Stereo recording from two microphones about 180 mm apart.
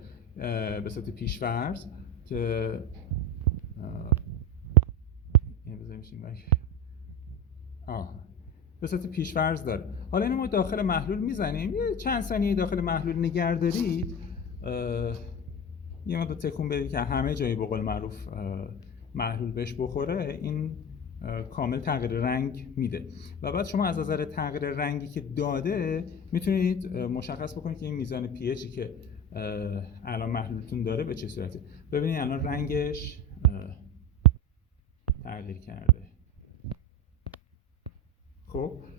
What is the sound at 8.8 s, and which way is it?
Speech, 60° left (ahead or behind).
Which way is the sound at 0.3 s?
55° left (ahead or behind).